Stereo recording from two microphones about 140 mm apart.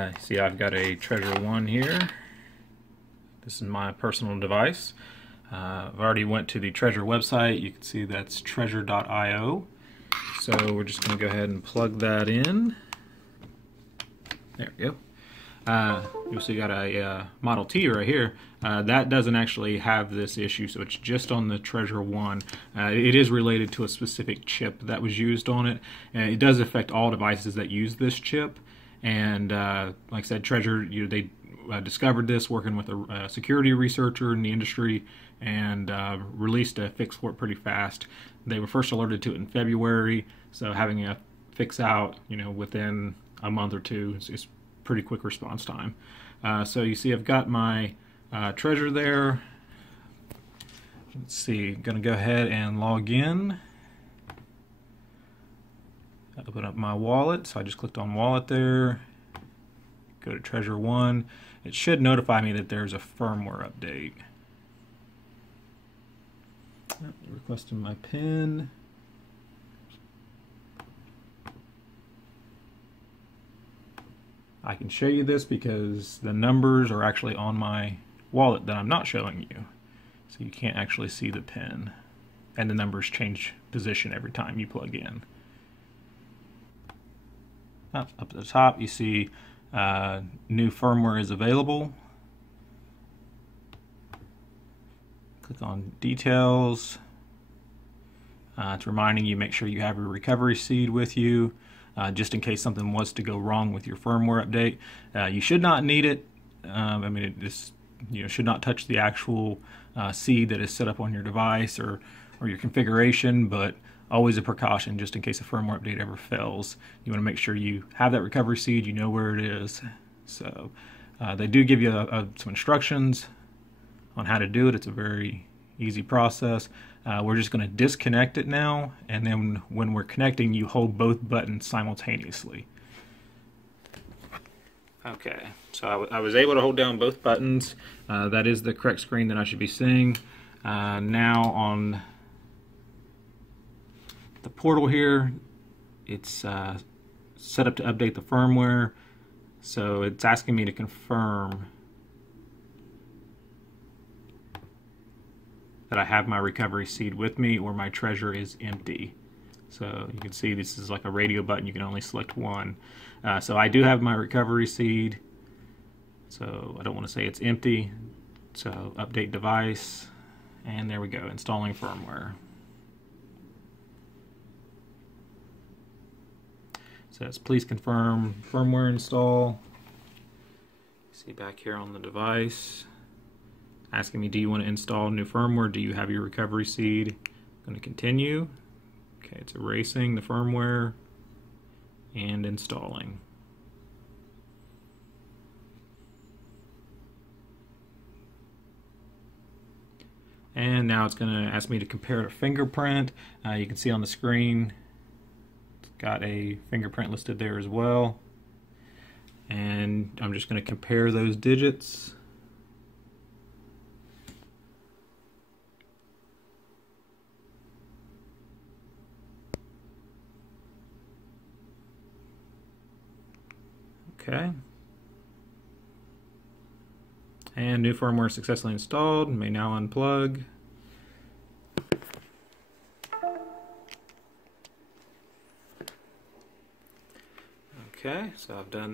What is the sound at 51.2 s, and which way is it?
Speech, 5° right (ahead or behind).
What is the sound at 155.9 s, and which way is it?
Speech, 5° left (ahead or behind).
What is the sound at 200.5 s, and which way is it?
Speech, 10° right (ahead or behind).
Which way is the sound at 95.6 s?
5° left (ahead or behind).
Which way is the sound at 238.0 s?
5° right (ahead or behind).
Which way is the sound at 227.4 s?
10° right (ahead or behind).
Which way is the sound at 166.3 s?
5° left (ahead or behind).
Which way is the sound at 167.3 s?
Centre (ahead or behind).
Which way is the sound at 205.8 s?
10° right (ahead or behind).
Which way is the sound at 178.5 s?
35° left (ahead or behind).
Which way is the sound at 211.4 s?
10° left (ahead or behind).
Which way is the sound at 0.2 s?
5° left (ahead or behind).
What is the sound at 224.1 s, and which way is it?
Speech, 15° right (ahead or behind).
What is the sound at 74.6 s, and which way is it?
Speech, 20° left (ahead or behind).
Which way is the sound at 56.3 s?
Centre (ahead or behind).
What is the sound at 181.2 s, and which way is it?
Speech, centre (ahead or behind).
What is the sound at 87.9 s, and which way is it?
Speech, 5° left (ahead or behind).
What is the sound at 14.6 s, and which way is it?
Speech, 20° left (ahead or behind).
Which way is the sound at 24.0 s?
10° left (ahead or behind).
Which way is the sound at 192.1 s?
10° right (ahead or behind).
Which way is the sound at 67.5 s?
30° left (ahead or behind).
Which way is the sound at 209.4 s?
10° right (ahead or behind).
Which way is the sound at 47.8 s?
5° left (ahead or behind).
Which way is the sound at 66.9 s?
15° left (ahead or behind).